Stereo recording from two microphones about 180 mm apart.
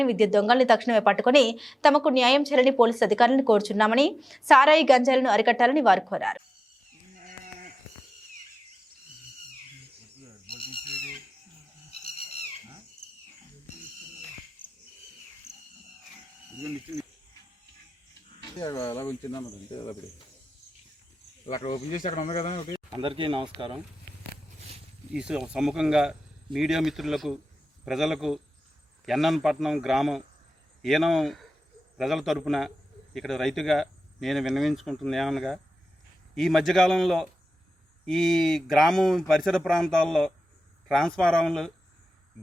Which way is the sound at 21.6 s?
40° left (ahead or behind).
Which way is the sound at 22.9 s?
30° right (ahead or behind).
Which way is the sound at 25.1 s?
5° right (ahead or behind).